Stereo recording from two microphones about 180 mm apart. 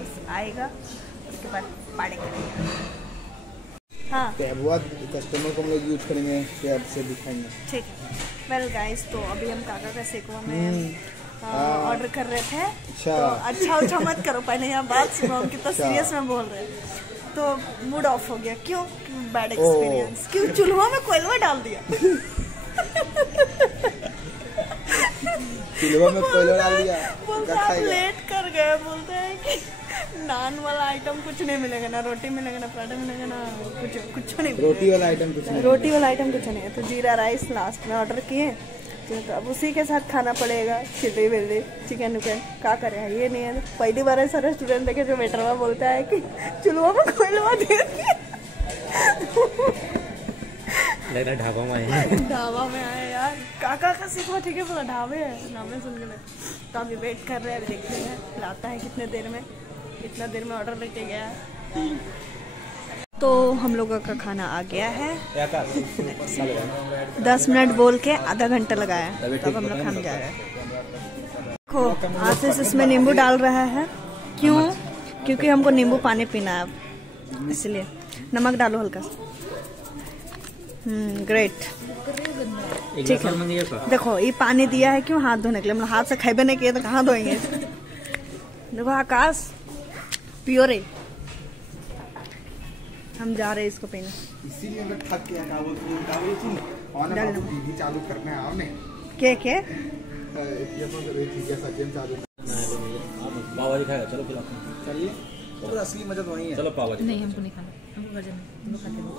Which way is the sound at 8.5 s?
5° right (ahead or behind).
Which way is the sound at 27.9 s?
5° right (ahead or behind).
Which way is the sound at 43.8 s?
10° right (ahead or behind).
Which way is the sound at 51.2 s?
55° right (ahead or behind).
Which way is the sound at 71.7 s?
Centre (ahead or behind).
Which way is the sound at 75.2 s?
Centre (ahead or behind).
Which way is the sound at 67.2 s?
5° right (ahead or behind).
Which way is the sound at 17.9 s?
10° right (ahead or behind).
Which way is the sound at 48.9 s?
10° right (ahead or behind).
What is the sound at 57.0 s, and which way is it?
A woman's voice, 5° right (ahead or behind).